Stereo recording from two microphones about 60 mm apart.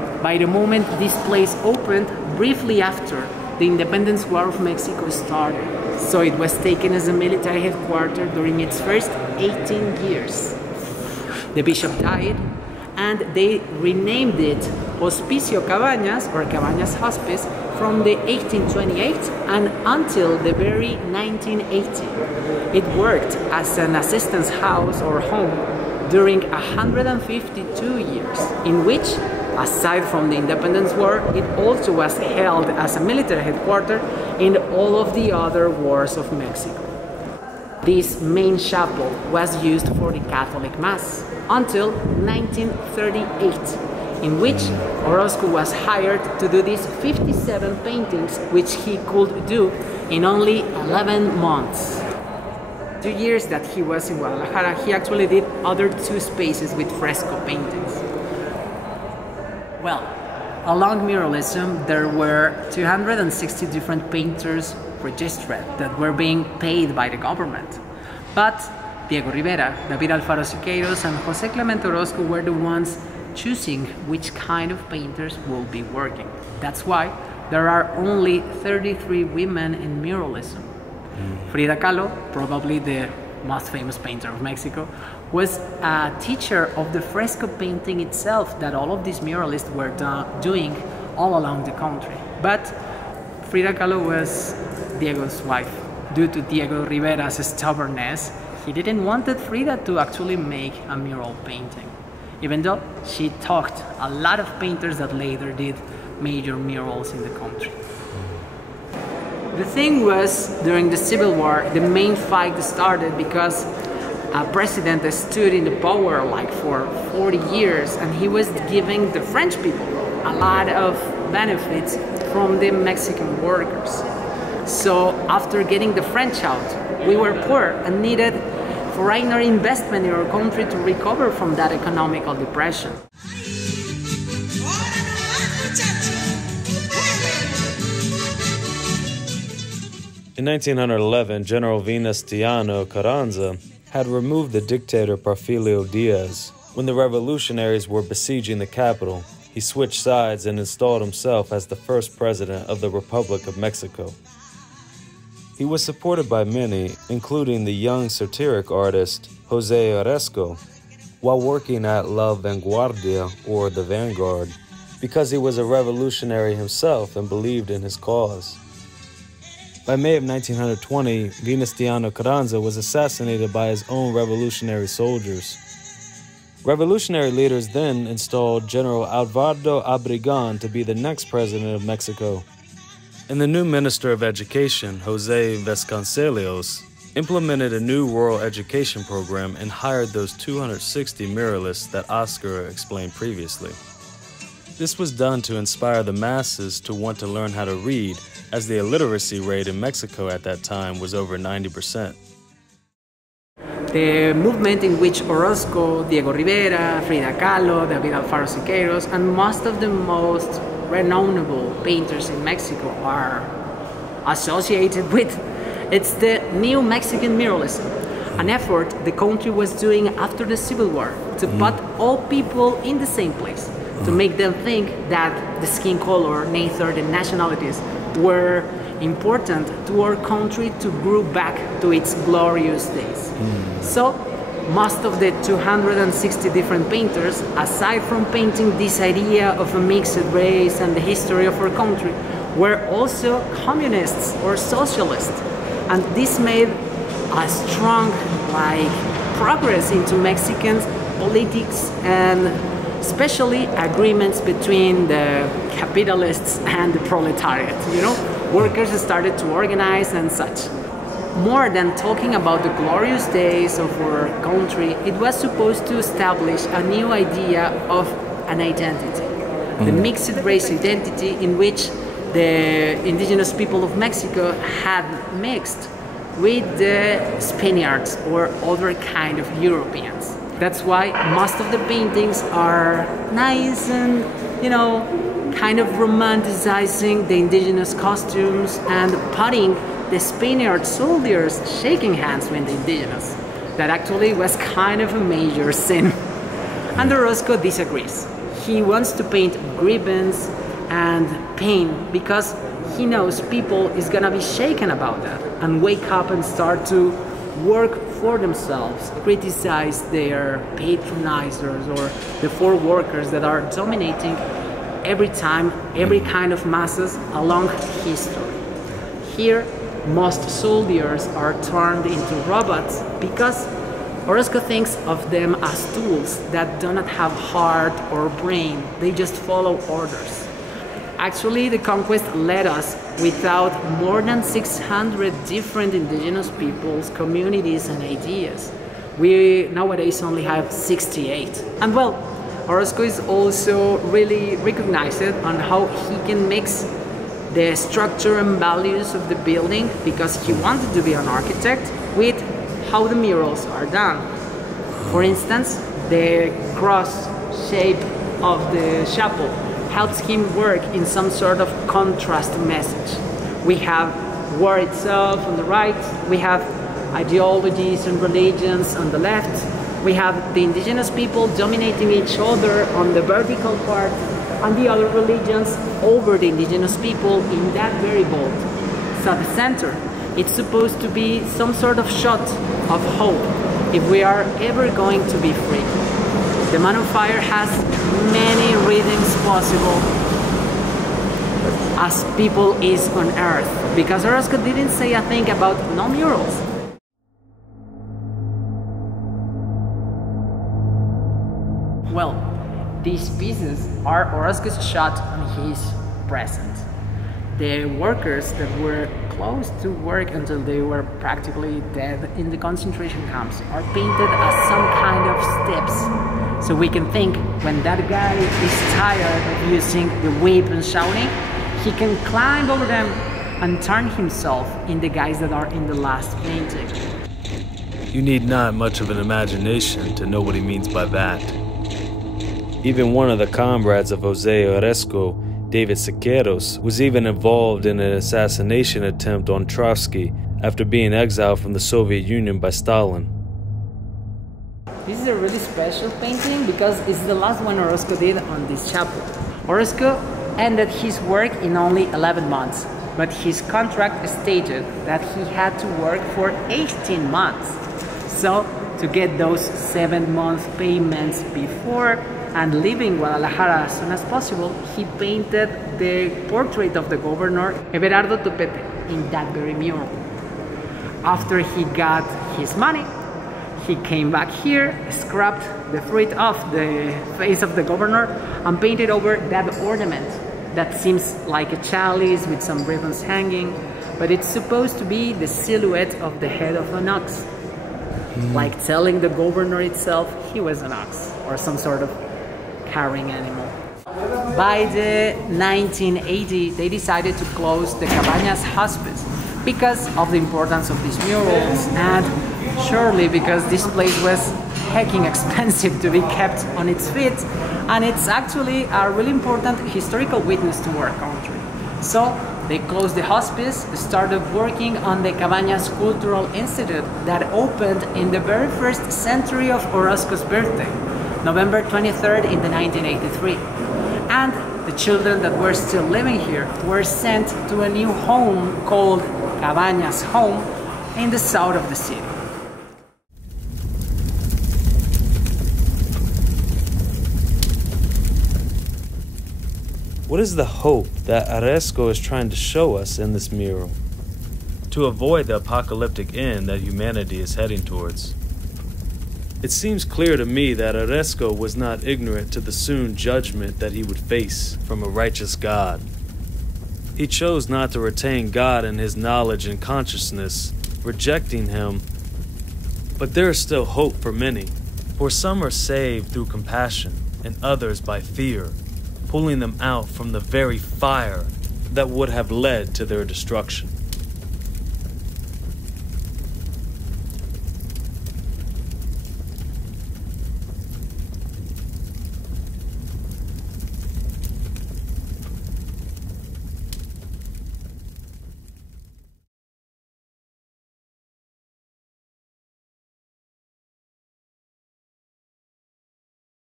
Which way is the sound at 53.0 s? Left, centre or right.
Centre.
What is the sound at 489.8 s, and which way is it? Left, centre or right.
Speech, right.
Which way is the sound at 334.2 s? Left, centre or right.
Centre.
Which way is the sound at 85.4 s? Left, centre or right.
Centre.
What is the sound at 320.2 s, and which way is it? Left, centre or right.
A woman's voice, centre.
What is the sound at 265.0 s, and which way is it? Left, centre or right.
Speech, centre.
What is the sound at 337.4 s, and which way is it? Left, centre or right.
A woman's voice, centre.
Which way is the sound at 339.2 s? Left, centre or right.
Centre.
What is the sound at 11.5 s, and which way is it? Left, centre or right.
A woman's voice, centre.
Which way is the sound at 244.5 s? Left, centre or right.
Centre.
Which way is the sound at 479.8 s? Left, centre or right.
Centre.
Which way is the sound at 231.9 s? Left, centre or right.
Centre.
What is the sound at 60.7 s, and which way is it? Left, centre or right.
Speech, centre.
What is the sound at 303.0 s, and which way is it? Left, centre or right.
A woman's voice, centre.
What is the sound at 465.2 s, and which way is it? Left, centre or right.
Speech, right.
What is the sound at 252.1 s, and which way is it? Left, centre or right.
Speech, centre.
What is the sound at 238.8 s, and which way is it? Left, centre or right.
Speech, centre.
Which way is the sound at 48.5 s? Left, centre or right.
Centre.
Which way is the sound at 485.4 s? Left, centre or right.
Right.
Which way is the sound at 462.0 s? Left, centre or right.
Right.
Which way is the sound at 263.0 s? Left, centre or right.
Centre.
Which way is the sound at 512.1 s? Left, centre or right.
Centre.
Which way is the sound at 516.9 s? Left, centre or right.
Centre.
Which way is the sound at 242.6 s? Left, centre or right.
Centre.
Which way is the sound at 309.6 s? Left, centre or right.
Centre.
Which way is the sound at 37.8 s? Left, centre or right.
Centre.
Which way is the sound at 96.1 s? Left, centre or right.
Centre.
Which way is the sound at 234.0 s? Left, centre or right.
Centre.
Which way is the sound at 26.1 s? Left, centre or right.
Centre.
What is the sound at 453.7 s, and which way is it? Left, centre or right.
A woman's voice, centre.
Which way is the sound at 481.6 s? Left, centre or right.
Right.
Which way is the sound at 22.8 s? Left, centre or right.
Centre.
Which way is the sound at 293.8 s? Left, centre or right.
Centre.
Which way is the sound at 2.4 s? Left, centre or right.
Centre.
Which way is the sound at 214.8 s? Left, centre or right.
Centre.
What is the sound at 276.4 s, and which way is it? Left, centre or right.
Speech, centre.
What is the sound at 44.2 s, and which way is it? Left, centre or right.
Speech, centre.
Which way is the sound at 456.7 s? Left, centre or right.
Centre.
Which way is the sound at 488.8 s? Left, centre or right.
Right.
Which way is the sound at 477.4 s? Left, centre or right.
Right.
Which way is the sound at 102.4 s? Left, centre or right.
Centre.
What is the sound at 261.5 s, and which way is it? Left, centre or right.
Speech, centre.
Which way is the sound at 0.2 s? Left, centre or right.
Left.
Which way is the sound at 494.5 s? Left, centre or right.
Centre.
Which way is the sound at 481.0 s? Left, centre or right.
Right.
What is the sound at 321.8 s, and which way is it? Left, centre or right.
Speech, centre.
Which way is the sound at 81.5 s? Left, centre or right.
Centre.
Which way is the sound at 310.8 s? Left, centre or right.
Centre.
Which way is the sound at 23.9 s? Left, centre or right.
Centre.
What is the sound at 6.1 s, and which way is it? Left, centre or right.
A woman's voice, centre.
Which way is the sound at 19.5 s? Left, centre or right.
Centre.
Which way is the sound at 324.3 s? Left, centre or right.
Centre.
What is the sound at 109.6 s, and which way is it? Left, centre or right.
Speech, centre.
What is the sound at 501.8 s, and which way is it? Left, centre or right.
Speech, centre.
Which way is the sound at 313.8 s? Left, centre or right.
Centre.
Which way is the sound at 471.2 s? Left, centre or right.
Right.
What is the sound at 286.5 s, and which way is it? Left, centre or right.
A woman's voice, centre.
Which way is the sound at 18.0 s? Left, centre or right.
Centre.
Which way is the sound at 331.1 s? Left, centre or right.
Centre.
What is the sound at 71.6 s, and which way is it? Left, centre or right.
A man's voice, centre.